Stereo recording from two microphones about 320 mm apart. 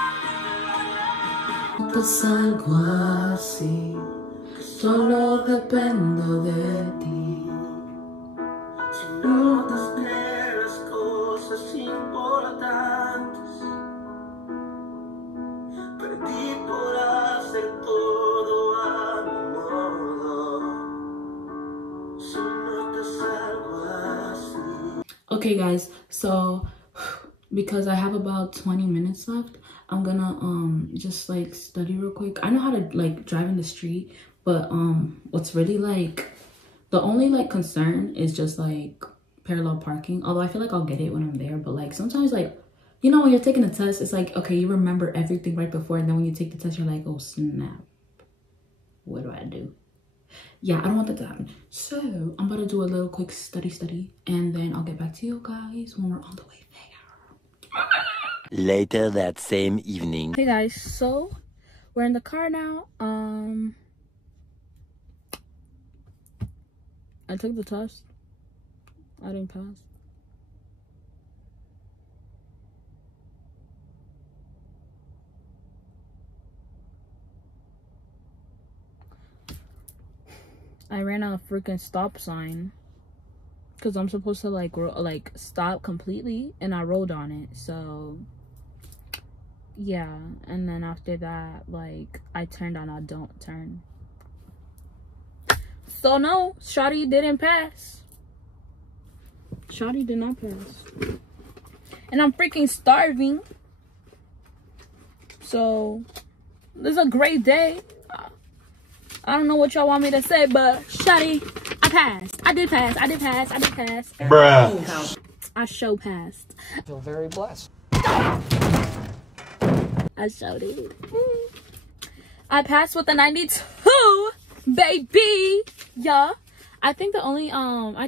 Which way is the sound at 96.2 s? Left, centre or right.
Left.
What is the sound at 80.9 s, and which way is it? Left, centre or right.
Speech, left.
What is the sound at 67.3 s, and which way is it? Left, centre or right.
Speech, left.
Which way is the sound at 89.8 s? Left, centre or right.
Left.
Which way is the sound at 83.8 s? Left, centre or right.
Left.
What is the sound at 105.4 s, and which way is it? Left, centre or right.
Speech, left.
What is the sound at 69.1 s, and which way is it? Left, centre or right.
Speech, left.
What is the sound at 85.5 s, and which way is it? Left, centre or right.
Speech, left.